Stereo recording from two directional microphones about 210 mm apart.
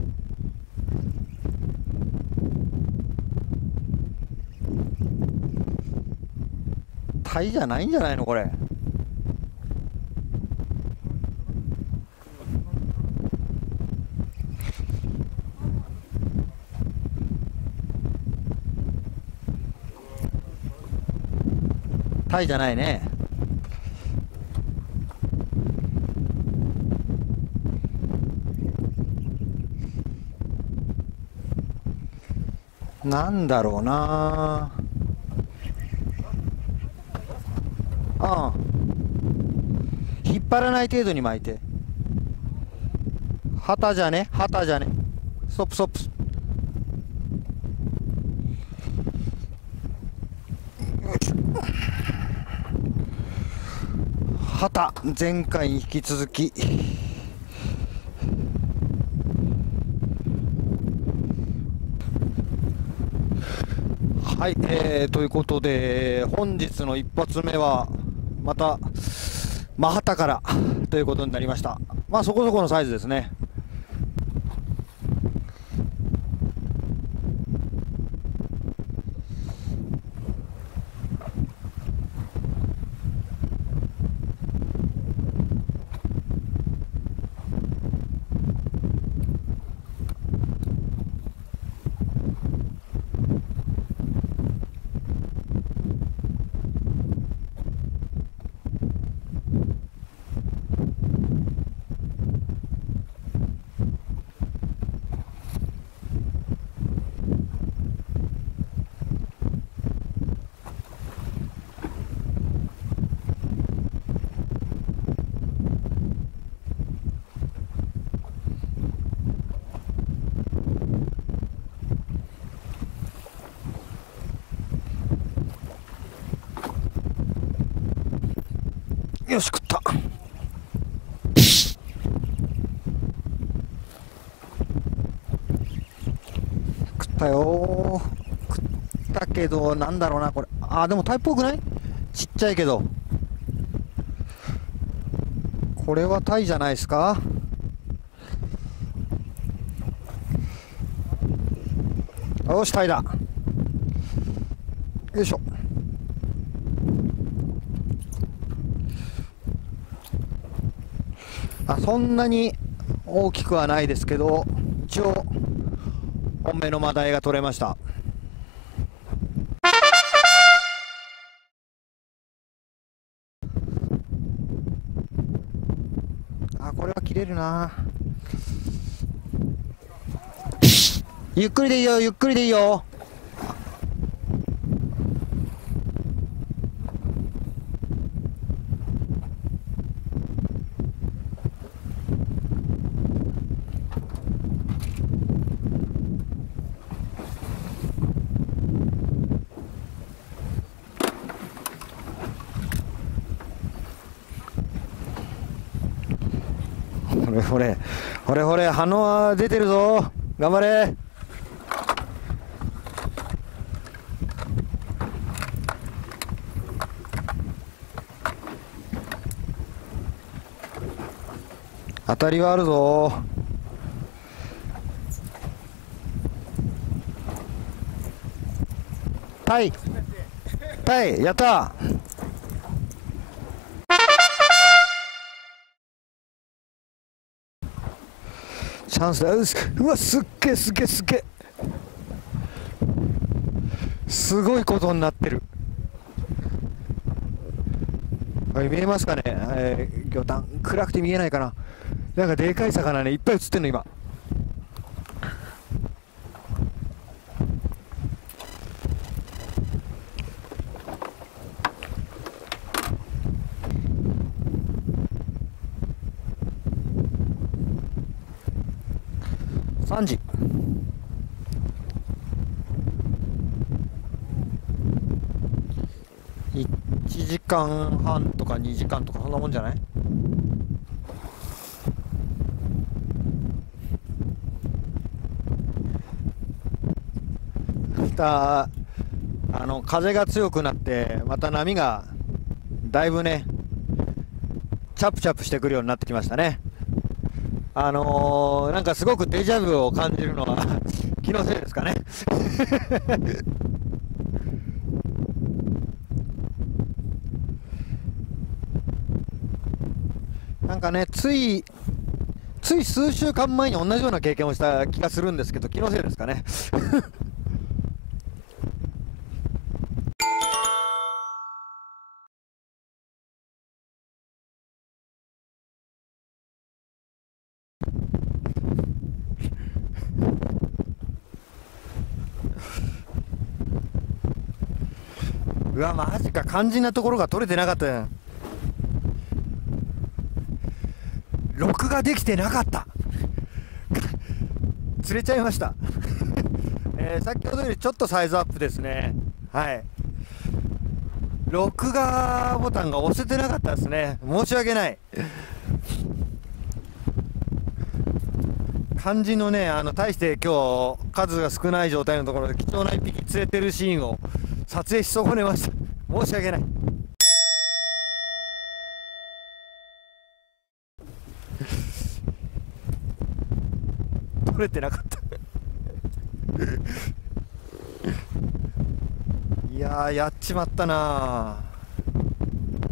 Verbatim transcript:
タイじゃないんじゃないのこれ。タイじゃないね。なんだろうなあ。ああ、引っ張らない程度に巻いて。旗じゃね、旗じゃね。ストップストップ。旗、前回に引き続き。はい、えー、ということで本日の一発目はまた真旗からということになりました。まあそこそこのサイズですね。よし、食った。食ったよー。食ったけどなんだろうなこれ。あーでもタイっぽくない？ちっちゃいけど。これはタイじゃないですか。よし、タイだ。よいしょ。あ、そんなに大きくはないですけど、一応本命のマダイが取れました。あ、これは切れるな。ゆっくりでいいよ、ゆっくりでいいよ。 ほれほれほれほれ、反応は出てるぞ。頑張れ。当たりはあるぞ。タイタイ、やった。チャンスだ。うわ、すっげえすっげえすっげえ、すごいことになってる。はい、見えますかね、えー、魚探暗くて見えないかな。なんかでかい魚ね、いっぱい映ってんの今。さんじ。いちじかんはんとかにじかんとかそんなもんじゃない？またあの風が強くなってまた波がだいぶねチャプチャプしてくるようになってきましたね。あのー、なんかすごくデジャブを感じるのは気のせいですかね。なんかね、ついつい数週間前に同じような経験をした気がするんですけど、気のせいですかね。うわ、マジか、肝心なところが取れてなかったよ。録画できてなかった釣れちゃいました、えー、先ほどよりちょっとサイズアップですね。はい、録画ボタンが押せてなかったですね。申し訳ない。肝心のね、あの大して今日数が少ない状態のところで貴重ないっぴき釣れてるシーンを撮影し損ねました。申し訳ない。取れてなかったいやー、やっちまったなー。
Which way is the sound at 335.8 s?
15° left (ahead or behind).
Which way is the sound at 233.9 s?
5° right (ahead or behind).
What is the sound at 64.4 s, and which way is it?
A man's voice, 10° left (ahead or behind).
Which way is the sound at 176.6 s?
15° left (ahead or behind).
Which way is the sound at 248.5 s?
10° left (ahead or behind).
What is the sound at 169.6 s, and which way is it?
Trumpet, 5° right (ahead or behind).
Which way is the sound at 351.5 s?
15° left (ahead or behind).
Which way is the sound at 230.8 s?
10° left (ahead or behind).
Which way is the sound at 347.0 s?
15° left (ahead or behind).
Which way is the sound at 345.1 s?
15° left (ahead or behind).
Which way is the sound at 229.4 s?
10° left (ahead or behind).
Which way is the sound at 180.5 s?
Centre (ahead or behind).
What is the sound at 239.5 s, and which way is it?
Speech, 10° left (ahead or behind).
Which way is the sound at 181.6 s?
10° left (ahead or behind).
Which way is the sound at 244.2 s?
15° left (ahead or behind).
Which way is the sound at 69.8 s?
10° left (ahead or behind).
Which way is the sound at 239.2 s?
15° left (ahead or behind).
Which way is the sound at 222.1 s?
10° left (ahead or behind).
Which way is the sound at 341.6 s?
15° left (ahead or behind).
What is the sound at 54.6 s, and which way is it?
A man's voice, 15° left (ahead or behind).